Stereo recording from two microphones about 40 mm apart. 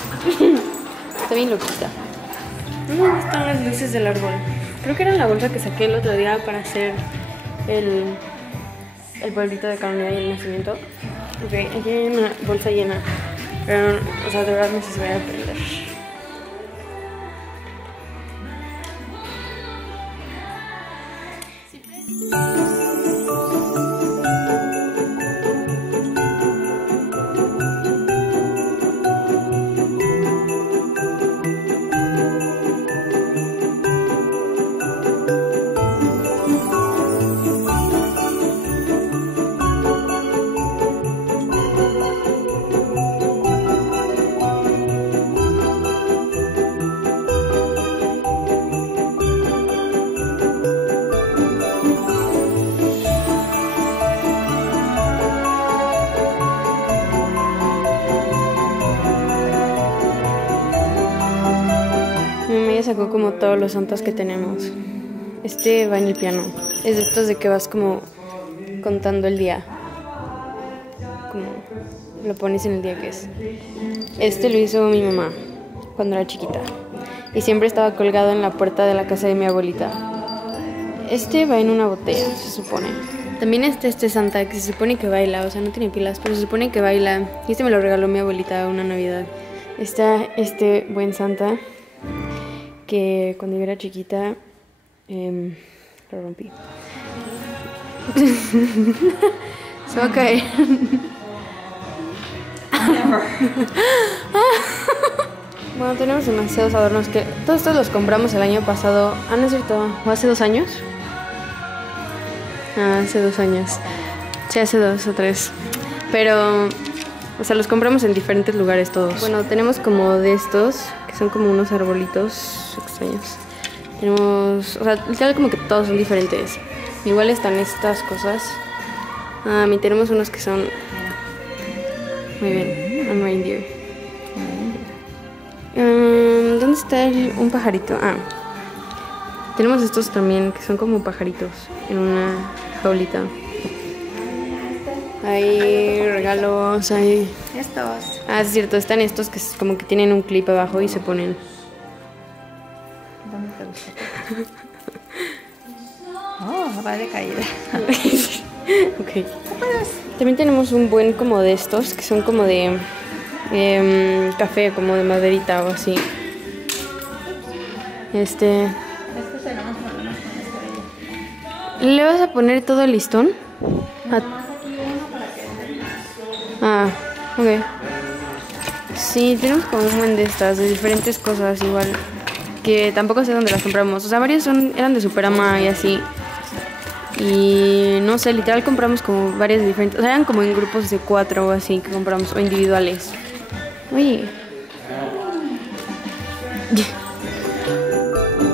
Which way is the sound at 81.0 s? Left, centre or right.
Centre.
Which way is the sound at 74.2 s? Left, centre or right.
Centre.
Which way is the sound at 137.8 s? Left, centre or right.
Centre.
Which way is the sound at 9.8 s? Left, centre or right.
Centre.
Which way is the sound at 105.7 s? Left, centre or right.
Centre.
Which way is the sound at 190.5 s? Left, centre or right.
Right.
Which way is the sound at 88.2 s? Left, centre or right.
Centre.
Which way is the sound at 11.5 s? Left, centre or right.
Left.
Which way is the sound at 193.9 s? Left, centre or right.
Left.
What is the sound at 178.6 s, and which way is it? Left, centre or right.
Speech, centre.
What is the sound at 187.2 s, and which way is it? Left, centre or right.
Speech, centre.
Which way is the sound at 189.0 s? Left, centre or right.
Right.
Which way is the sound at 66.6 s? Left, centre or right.
Centre.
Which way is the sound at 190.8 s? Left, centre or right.
Centre.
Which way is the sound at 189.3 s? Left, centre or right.
Centre.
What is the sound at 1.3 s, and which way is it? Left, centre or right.
A woman's voice, centre.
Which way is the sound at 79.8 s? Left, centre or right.
Centre.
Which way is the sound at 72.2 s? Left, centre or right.
Centre.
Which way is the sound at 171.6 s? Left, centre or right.
Centre.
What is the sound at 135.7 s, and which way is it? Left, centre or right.
Music, left.